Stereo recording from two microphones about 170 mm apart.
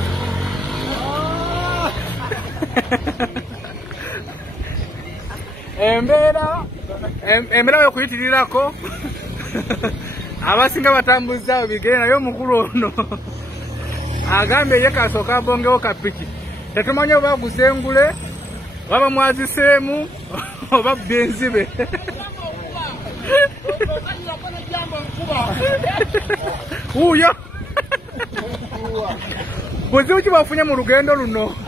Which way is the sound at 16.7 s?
15° left (ahead or behind).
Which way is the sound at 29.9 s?
10° left (ahead or behind).